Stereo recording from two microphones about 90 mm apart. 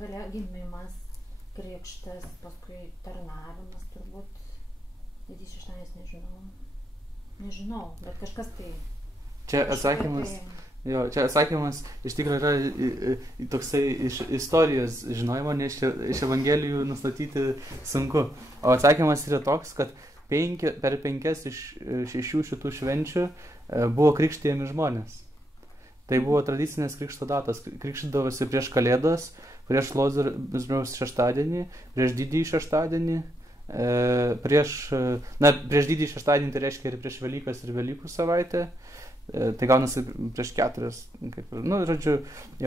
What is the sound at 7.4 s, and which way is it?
A woman's voice, 35° left (ahead or behind).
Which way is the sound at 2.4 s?
35° left (ahead or behind).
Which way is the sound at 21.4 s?
35° right (ahead or behind).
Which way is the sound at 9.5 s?
35° right (ahead or behind).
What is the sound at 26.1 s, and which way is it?
Speech, 35° right (ahead or behind).